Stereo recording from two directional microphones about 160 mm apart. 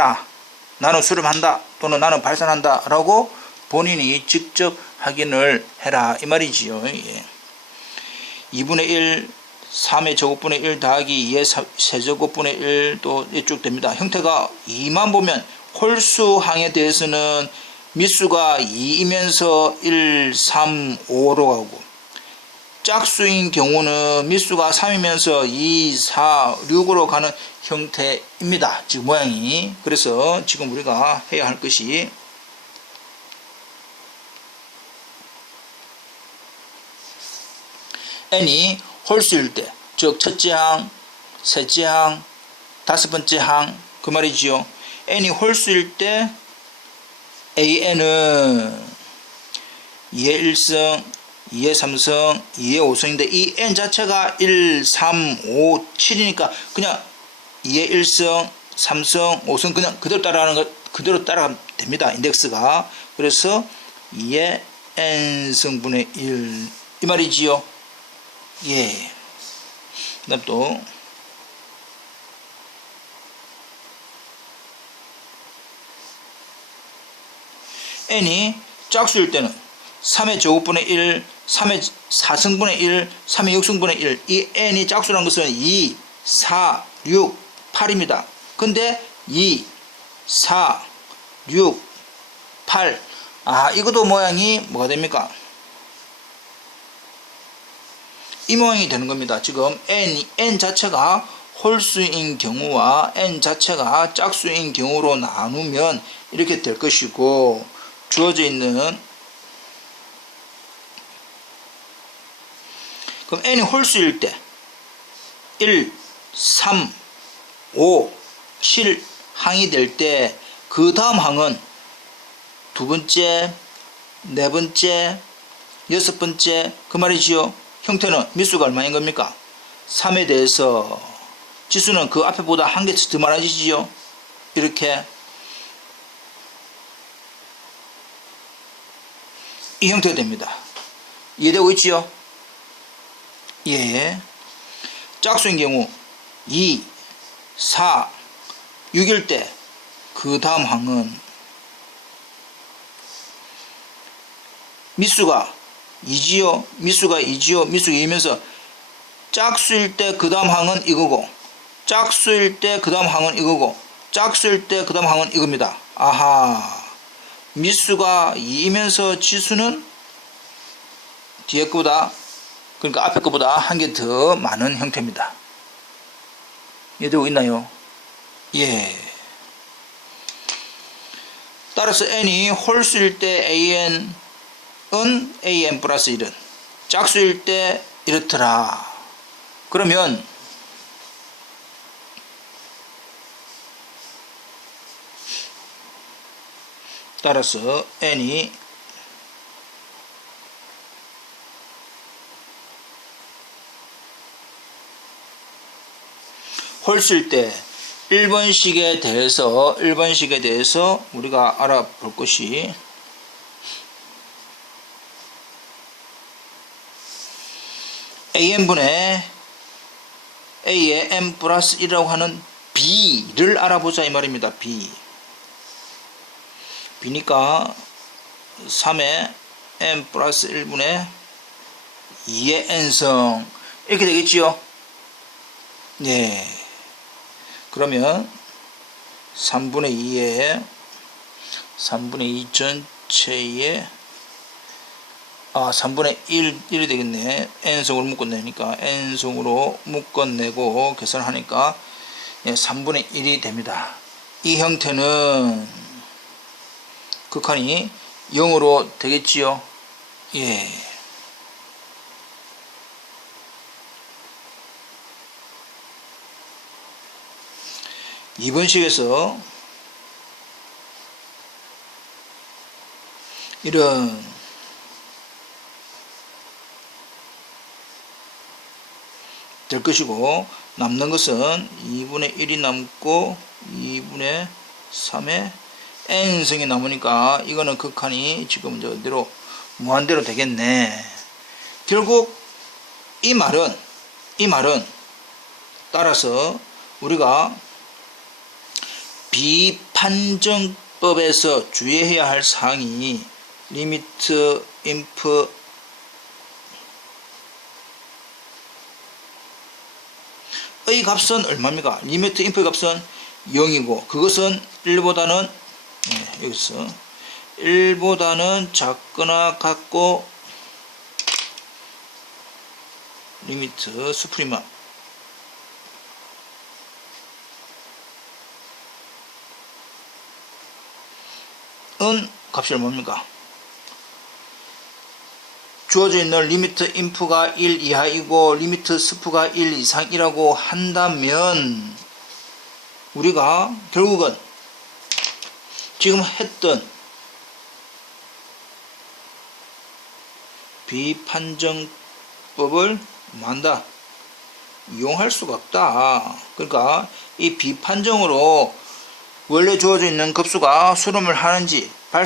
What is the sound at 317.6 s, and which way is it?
Speech, 40° left (ahead or behind).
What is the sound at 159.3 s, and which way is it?
Speech, 40° left (ahead or behind).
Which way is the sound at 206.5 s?
35° left (ahead or behind).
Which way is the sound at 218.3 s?
30° left (ahead or behind).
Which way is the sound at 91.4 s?
35° left (ahead or behind).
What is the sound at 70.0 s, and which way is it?
Speech, 45° left (ahead or behind).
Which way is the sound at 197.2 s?
45° left (ahead or behind).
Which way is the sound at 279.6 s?
35° left (ahead or behind).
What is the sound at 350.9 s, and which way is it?
Speech, 40° left (ahead or behind).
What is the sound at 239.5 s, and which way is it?
Speech, 35° left (ahead or behind).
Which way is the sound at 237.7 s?
35° left (ahead or behind).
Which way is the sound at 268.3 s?
35° left (ahead or behind).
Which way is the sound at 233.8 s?
10° left (ahead or behind).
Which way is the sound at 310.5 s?
40° left (ahead or behind).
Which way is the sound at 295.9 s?
40° left (ahead or behind).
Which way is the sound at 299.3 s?
40° left (ahead or behind).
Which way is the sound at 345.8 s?
35° left (ahead or behind).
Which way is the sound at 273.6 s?
35° left (ahead or behind).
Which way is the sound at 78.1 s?
40° left (ahead or behind).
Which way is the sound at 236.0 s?
30° left (ahead or behind).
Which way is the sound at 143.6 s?
25° left (ahead or behind).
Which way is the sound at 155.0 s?
40° left (ahead or behind).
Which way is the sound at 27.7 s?
20° left (ahead or behind).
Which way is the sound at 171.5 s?
35° left (ahead or behind).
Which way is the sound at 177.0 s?
15° left (ahead or behind).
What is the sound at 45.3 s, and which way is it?
Speech, 50° left (ahead or behind).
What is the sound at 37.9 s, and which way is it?
Speech, 30° left (ahead or behind).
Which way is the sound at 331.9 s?
35° left (ahead or behind).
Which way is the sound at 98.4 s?
40° left (ahead or behind).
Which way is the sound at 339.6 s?
25° left (ahead or behind).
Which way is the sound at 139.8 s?
40° left (ahead or behind).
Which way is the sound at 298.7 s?
40° left (ahead or behind).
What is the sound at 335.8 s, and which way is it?
Speech, 20° left (ahead or behind).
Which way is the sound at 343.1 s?
40° left (ahead or behind).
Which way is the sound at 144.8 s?
40° left (ahead or behind).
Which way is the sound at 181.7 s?
40° left (ahead or behind).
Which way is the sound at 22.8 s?
35° left (ahead or behind).